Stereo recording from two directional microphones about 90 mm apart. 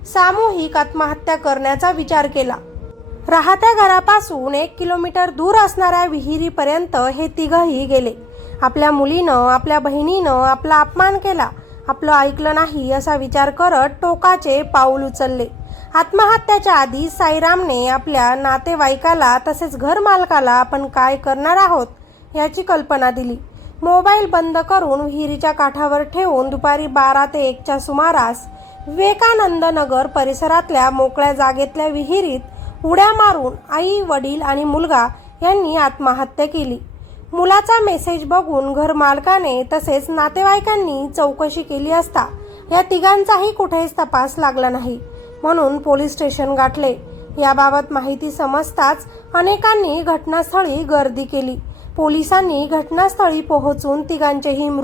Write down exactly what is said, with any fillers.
सामूहिक आत्महत्या करण्याचा विचार केला. राहत्या घरापासून एक किलोमीटर दूर असणाऱ्या विहिरीपर्यंत हे तिघही गेले. आपल्या मुलीनं, आपल्या बहिणीनं आपला अपमान केला, आपलं ऐकलं नाही असा विचार करत टोकाचे पाऊल उचलले. आत्महत्याच्या आधी साईरामने आपल्या नातेवाईकाला तसेच घर मालकाला आपण काय करणार आहोत याची कल्पना दिली. मोबाईल बंद करून विहिरीच्या काठावर ठेवून दुपारी बारा ते एकच्या सुमारास विवेकानंद नगर परिसरातल्या मोकळ्या जागेतल्या विहिरीत उड्या मारून आई, वडील आणि मुलगा यांनी आत्महत्या केली. मुलाचा मेसेज बघून घर मालकाने तसेच नातेवाईकांनी चौकशी केली असता या तिघांचाही कुठेच तपास लागला नाही, म्हणून पोलीस स्टेशन गाठले. याबाबत माहिती समजताच अनेकांनी घटनास्थळी गर्दी केली. पोलिसांनी घटनास्थळी पोहोचून तिघांचेही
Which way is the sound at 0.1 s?
45° left (ahead or behind).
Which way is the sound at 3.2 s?
30° left (ahead or behind).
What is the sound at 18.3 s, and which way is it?
A woman's voice, 35° left (ahead or behind).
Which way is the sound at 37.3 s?
30° left (ahead or behind).